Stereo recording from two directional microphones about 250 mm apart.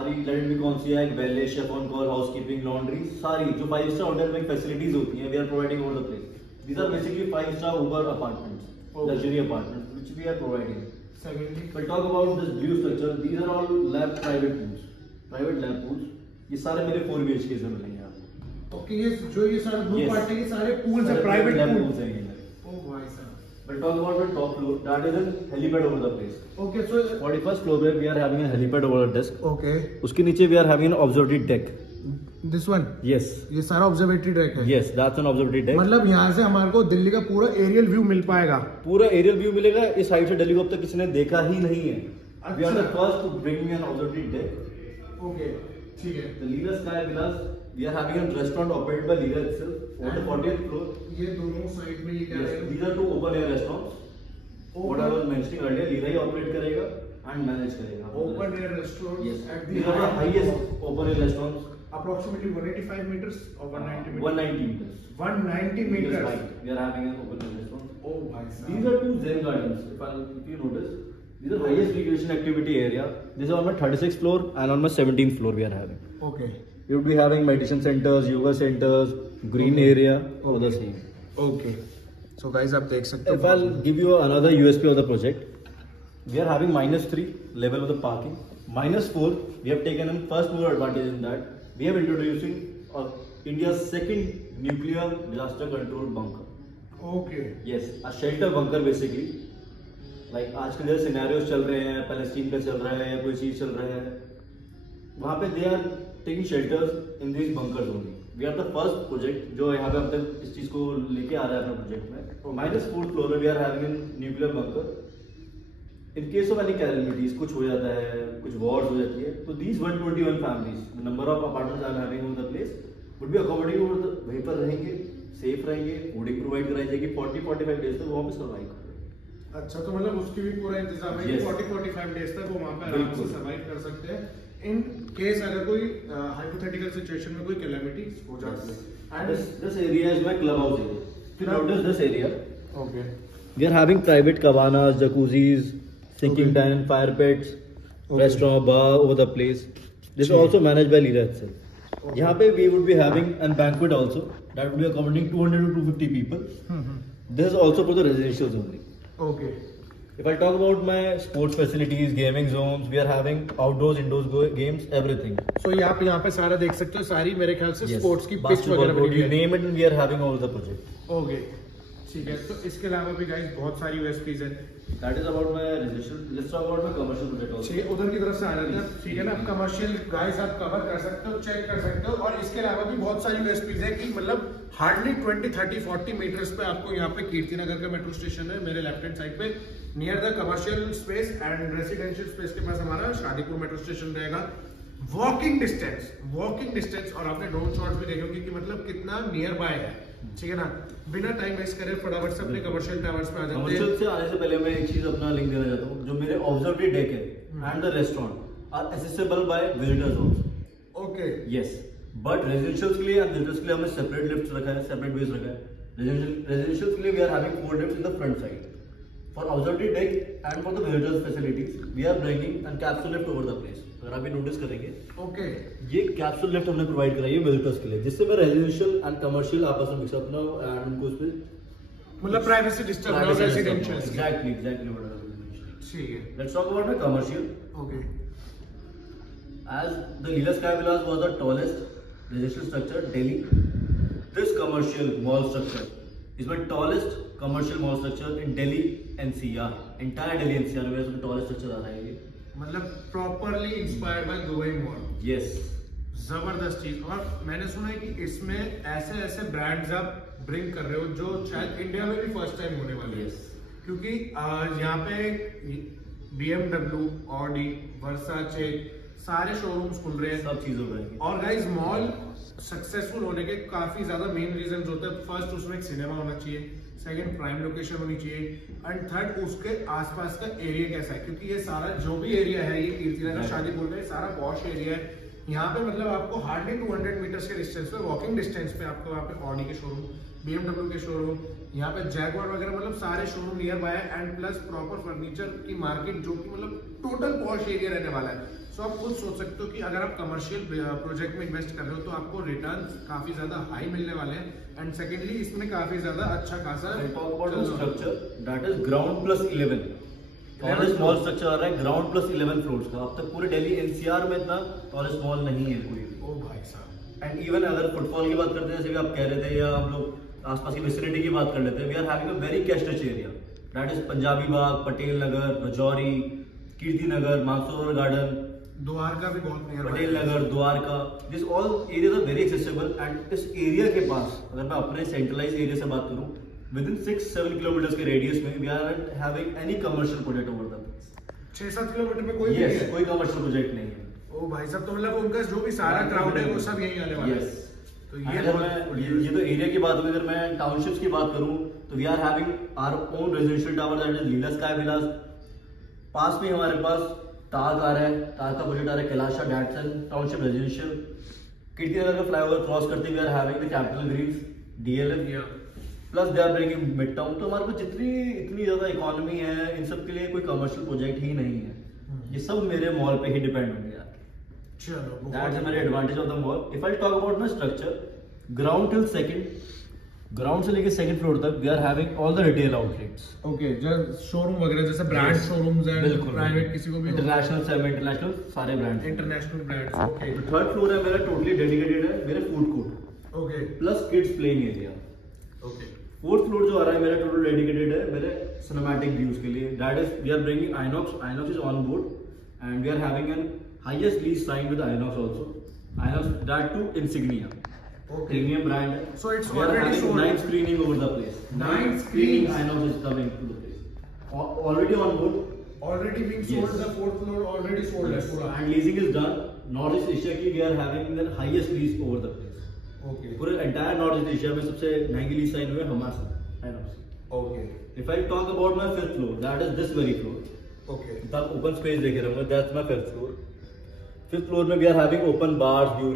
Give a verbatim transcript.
Client भी कौन सी है, वैले, chef on call, housekeeping, laundry, सारी जो फाइव स्टार होटल में फैसिलिटीज होती हैं, we are providing over the place. These are basically five star Uber apartments, luxury apartments which we are providing. Secondly, we'll talk about this blue structure. These are all lab private pools, private lab pools. ये सारे मेरे four B H K में मिलेंगे आपको। Okay, ये जो ये सारे blue part के सारे pools है, private lab pools हैं ये। Oh भाई साहब। We'll talk about the top floor. That is a helipad over the place. Okay, so forty-first floor पे we are having a helipad over the desk. Okay. उसके नीचे we are having an observatory deck. This one? Yes. ये सारा observatory deck है? Yes, that's an observatory deck. मतलब यहाँ से हमारे को दिल्ली का पूरा एरियल व्यू मिल पाएगा? पूरा एरियल व्यू मिलेगा। इस साइड से दिल्ली को अब तक किसी ने देखा ही नहीं है। अच्छा। We are the first to bring an observatory deck. Okay, ठीक है। The Leela Sky Villas, we are having a restaurant operated by Leela itself on the fortieth floor. ये दोनों साइड में ये क्या है? These are two open air restaurants. What I was mentioning earlier, Leela he operate करेगा and manage करेगा। Open air restaurants. Yes. These are the highest open air restaurants. Approximately one eighty-five meters or one ninety meters? one ninety meters. one ninety meters. Right. We are having an open air restaurant. Oh my God. These are two Zen gardens. If, I, if you notice, these are highest recreation activity area. This is on my thirty-sixth floor and on my seventeenth floor we are having. Okay. You would be having meditation centers, yoga centers, green okay. area, okay. all the same. Okay. So guys, आप देख सकते हो. If I'll give you another U S P of the project, we are having minus three level of the parking. Minus four, we have taken a first mover advantage in that. We are introducing uh, India's second nuclear disaster control bunker. Okay. Yes, a shelter bunker basically. Like आजकल जैसे scenarios चल रहे हैं, Palestine का चल रहा है या कोई चीज चल रहा है, वहाँ पे they are taking shelters in these bunkers only. We are the first project जो यहाँ पे अब तक इस चीज को लेके आ रहा है अपने प्रोजेक्ट में. तो minus fourth floor में we are having a nuclear bunker. In case of any calamities, कुछ हो जाता है, कुछ wars हो जाती है, तो these one twenty-one families, the number of apartments I am having on the place, would be accommodating over the, वहीं पर रहेंगे, safe रहेंगे, fooding provide कराई जाएगी, forty forty-five days तक वहाँ पे survive करेंगे। अच्छा, तो मतलब उसकी भी पूरा इंतजाम है कि forty forty-five days तक वो वहाँ पे आराम से survive कर सकते हैं। In case अगर कोई hypothetical situation में कोई calamities हो जाती है। And this this area is my clubhouse area. If you notice this area, okay, we are having private cabanas, jacuzzis, sinking okay. tank, fire pits, okay. restaurant, bar over the place. This is also managed by Leela itself. Okay. यहाँ पे we would be having a banquet also that would be accommodating two hundred to two hundred fifty people. Mm-hmm. This is also for the residentials only. Okay. If I talk about my sports facilities, gaming zones, we are having outdoors, indoors games, everything. So यहाँ पे यहाँ पे सारा देख सकते हो, सारी मेरे ख्याल से yes. sports की pitch वगैरह बनी हुई है. You name it and we are having all the project. Okay. ठीक है, तो इसके अलावा भी गाइस बहुत सारी U S Ps हैं. That is about my residential. Let's talk about my commercial project also. ठीक है, उधर की तरफ से आ रहे हैं. ठीक है ना, कमर्शियल गाइस आप कवर कर सकते हो, चेक कर सकते हो, और इसके अलावा भी बहुत सारी U S Ps है कि मतलब hardly twenty, thirty, forty metres पे आपको यहाँ पे कीर्तिनगर का मेट्रो स्टेशन है मेरे लेफ्ट हैंड साइड पे, near the commercial space and residential space के पास हमारा शादीपुर मेट्रो स्टेशन रहेगा. वॉकिंग डिस्टेंस, वॉकिंग डिस्टेंस, और आपने ड्रोन शॉट्स भी देखोगे कि मतलब कितना नियर बाय है. ठीक है ना, बिना टाइम वेस्ट करे फटाफट से अपने कमर्शियल टावर्स पे आ जाते हैं. कमर्शियल से आने से पहले मैं एक चीज अपना लिंक देना चाहता हूँ. जो मेरे ऑब्जर्वेटरी डेक है and the restaurant are accessible bye visitors also. Okay, yes, but रेजिडेंशियल्स के लिए एंड विजिटर्स के लिए हमने सेपरेट लिफ्ट्स रखा है, सेपरेट वेज रखा है. रेजिडेंशियल्स के लिए we are having four lifts in the front side. For observatory deck and for the visitors facilities we are bringing N capsule lift over the place. अगर आप ये नोटिस करेंगे, ओके, ये कैप्सूल लिफ्ट हमने प्रोवाइड कराई है visitors के लिए, जिससे मैं रेजिडेंशियल एंड कमर्शियल आपस में मिक्सअप ना एंड उनको उस पर मतलब प्राइवेसी डिस्टर्ब ना हो residential. Exactly exactly what I was mentioning. ठीक है, let's talk about the commercial. Okay, as the Leela Sky Villas was the tallest residential structure in Delhi, this commercial mall structure is the tallest commercial mall structure in Delhi N C R, entire Delhi N C R where the tallest structure आ रहा है ये, मतलब properly inspired by Dubai Mall। yes, जबरदस्त चीज। और मैंने सुना है कि इसमें ऐसे ऐसे ब्रांड्स आप ब्रिंग कर रहे हो जो शायद इंडिया में भी फर्स्ट टाइम होने वाले हैं। yes. क्योंकि यहाँ पे B M W, Audi, Versace सारे शोरूम्स खुल रहे हैं, सब चीजों में। और गाइस मॉल सक्सेसफुल होने के काफी ज्यादा मेन रीजंस होते हैं। फर्स्ट, उसमें एक सिनेमा होना चाहिए, सेकंड प्राइम लोकेशन होनी चाहिए, एंड थर्ड उसके आसपास का एरिया कैसा है। क्योंकि ये सारा जो भी एरिया है, ये कीर्तिनगर शादीपुर में सारा पॉश एरिया है। यहाँ पे मतलब आपको हार्डली टू हंड्रेड मीटर्स के डिस्टेंस पे, वॉकिंग डिस्टेंस पे आपको वहाँ पे ऑडी के शोरूम, B M W के शोरूम, यहाँ पे जैगुआर वगैरह मतलब सारे शोरूम नियर बाय है, एंड प्लस प्रॉपर फर्नीचर की मार्केट जो कि मतलब टोटल पॉश एरिया रहने वाला है। सो आप खुद सोच सकते हो कि अगर आप कमर्शियल प्रोजेक्ट में इन्वेस्ट कर रहे हो तो आपको रिटर्न काफी ज्यादा हाई मिलने वाले हैं, एंड सेकेंडली इसमें काफी ज्यादा अच्छा खासा structure that is ground plus eleven. Tallest mall structure आ रहा है ग्राउंड प्लस इलेवन फ्लोर्स का। अब तक पूरे दिल्ली N C R में इतना टॉलेस्ट मॉल नहीं है कोई भी। ओ भाई साहब। एंड इवन अगर फुटफॉल की बात करते हैं, जैसे भी आप कह रहे थे, या हम लोग आसपास की विसिनिटी की बात कर लेते हैं, we are having a very cash touch area that is Punjabi Bagh, Patel Nagar, Rajouri, Kirti Nagar, Mansarovar garden, Dwarka भी बहुत near, Patel Nagar, Dwarka, this all areas are very accessible. And इस एरिया के पास अगर मैं अपने सेंट्रलाइज एरिया से बात करूं, with in six seven kilometres के रेडियस में we are having any commercial project over the छह सात किलोमीटर में कोई yes, नहीं है, कोई कमर्शियल प्रोजेक्ट नहीं है। ओ भाई साहब, तो मतलब उनका जो भी सारा क्राउड है वो सब यहीं आने वाला है। तो ये ये तो एरिया की बात हुई। अगर मैं टाउनशिप्स की बात करूं तो we are having our own residential tower that is Leela sky विलास। पास में हमारे पास ताग आ रहा है, ताग का प्रोजेक्ट आ रहा है, Kailasa Datsun township residential. Kirtinagar का फ्लाईओवर क्रॉस करते हुए we are having the capital Green's D L F, plus they are bringing mid town. तो हमारे पास जितनी इतनी ज्यादा इकोनॉमी है, इन सब के लिए कोई कमर्शियल प्रोजेक्ट ही नहीं है। ये सब मेरे मॉल पे ही डिपेंड होंगे। चलो, दैट्स मेरे advantage of the mall. If I talk about the structure, ground till second, ground से लेके सेकंड फ्लोर तक we are having all the retail outlets. Okay, just showroom वगैरह जैसे ब्रांड शोरूम्स हैं, प्राइवेट किसी को भी, इंटरनेशनल सेमी इंटरनेशनल सारे brands, international brands. Okay, third floor है मेरा टोटली डेडिकेटेड है मेरे food court. Okay, plus kids playing area. Okay, fourth floor जो आ रहा है मेरा टोटल डेडिकेटेड है मेरे सिनेमैटिक व्यूज के लिए, that is we are bringing INOX. INOX is on board and we are having an highest lease sign with INOX also. INOX that to insignia, premium brand है। So it's already sold, nine screening over the place, nine screening INOX is coming to the place, already on board, already being sold. The fourth floor already sold है पूरा, and leasing is done. North east Asia की we are having the highest lease over the place. Okay, पूरे entire north east Asia में सबसे महंगी lease sign हुई है हमारे साथ INOX. Okay, if I talk about my fifth floor, that is this very floor. Okay, the open space देख रहे होंगे, that's my fifth floor. Fifth floor में we are having open bars,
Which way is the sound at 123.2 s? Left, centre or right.
Centre.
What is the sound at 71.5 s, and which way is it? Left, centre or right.
A man's voice, centre.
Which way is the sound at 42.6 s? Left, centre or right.
Centre.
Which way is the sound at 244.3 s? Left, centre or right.
Centre.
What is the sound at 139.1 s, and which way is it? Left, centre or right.
A man's voice, centre.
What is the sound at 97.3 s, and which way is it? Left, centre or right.
A man's voice, centre.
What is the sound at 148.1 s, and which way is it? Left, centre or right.
A man's voice, left.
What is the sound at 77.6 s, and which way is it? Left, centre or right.
A man's voice, centre.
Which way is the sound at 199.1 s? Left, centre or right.
Centre.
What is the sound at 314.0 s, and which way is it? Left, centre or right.
A man's voice, centre.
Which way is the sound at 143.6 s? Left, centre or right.
Left.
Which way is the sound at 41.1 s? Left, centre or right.
Centre.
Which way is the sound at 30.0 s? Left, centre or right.
Left.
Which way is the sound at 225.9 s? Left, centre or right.
Centre.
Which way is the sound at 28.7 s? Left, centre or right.
Left.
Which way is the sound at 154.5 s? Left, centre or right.
Left.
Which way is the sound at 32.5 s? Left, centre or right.
Centre.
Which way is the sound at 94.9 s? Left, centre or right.
Centre.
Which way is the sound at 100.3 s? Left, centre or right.
Centre.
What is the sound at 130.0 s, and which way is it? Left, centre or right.
A man's voice, centre.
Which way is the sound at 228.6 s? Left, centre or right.
Centre.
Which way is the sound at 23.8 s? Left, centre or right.
Centre.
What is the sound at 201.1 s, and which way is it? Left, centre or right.
A man's voice, centre.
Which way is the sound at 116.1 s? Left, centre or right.
Centre.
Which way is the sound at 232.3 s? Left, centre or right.
Centre.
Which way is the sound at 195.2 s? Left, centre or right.
Centre.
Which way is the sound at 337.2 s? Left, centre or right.
Centre.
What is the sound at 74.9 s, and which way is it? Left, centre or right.
A man's voice, left.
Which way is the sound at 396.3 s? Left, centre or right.
Centre.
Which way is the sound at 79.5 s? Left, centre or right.
Left.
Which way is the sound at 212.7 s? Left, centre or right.
Centre.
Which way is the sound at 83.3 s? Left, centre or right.
Left.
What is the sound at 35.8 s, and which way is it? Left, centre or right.
A man's voice, centre.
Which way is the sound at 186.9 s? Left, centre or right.
Centre.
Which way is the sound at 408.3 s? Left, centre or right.
Centre.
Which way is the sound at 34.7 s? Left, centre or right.
Left.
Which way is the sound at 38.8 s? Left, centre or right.
Left.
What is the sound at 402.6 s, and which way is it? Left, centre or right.
A man's voice, centre.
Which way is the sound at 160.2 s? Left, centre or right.
Left.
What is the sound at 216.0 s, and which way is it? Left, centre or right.
A man's voice, centre.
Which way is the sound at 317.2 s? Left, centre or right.
Centre.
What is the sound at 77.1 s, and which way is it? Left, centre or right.
A man's voice, left.